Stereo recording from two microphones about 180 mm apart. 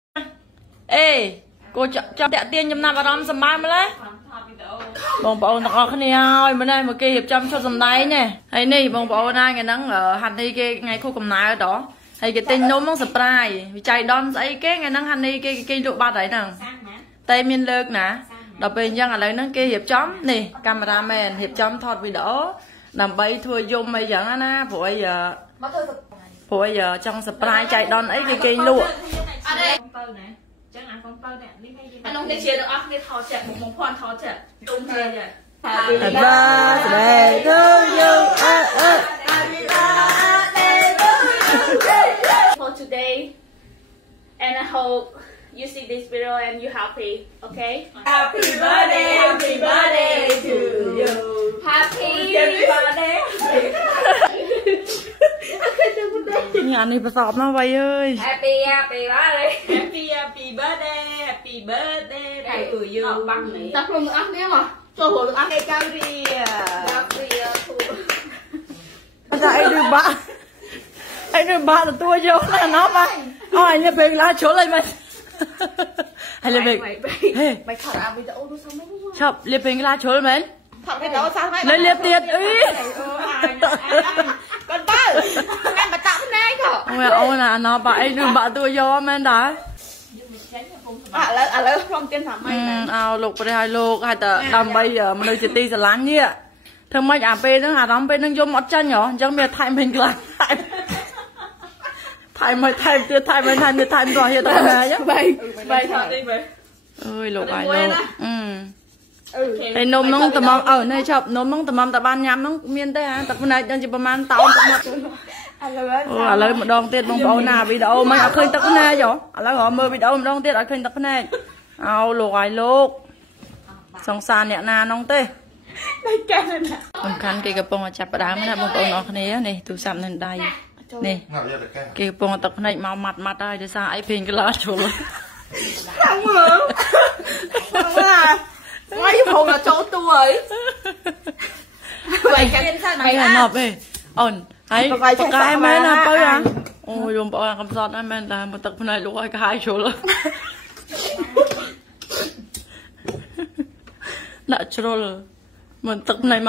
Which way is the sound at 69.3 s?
15° right (ahead or behind).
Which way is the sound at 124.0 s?
15° left (ahead or behind).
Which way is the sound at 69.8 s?
Centre (ahead or behind).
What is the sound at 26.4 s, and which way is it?
Speech, 10° left (ahead or behind).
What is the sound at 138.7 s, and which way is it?
A woman's voice, 10° left (ahead or behind).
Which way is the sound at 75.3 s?
20° left (ahead or behind).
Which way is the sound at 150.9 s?
25° right (ahead or behind).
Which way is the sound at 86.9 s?
10° left (ahead or behind).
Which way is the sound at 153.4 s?
15° left (ahead or behind).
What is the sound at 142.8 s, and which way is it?
A woman's voice, centre (ahead or behind).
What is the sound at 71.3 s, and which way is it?
A man's voice, 10° right (ahead or behind).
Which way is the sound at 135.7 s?
25° right (ahead or behind).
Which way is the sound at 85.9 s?
5° right (ahead or behind).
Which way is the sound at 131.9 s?
10° left (ahead or behind).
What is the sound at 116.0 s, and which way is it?
Speech, 5° left (ahead or behind).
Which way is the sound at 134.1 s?
5° left (ahead or behind).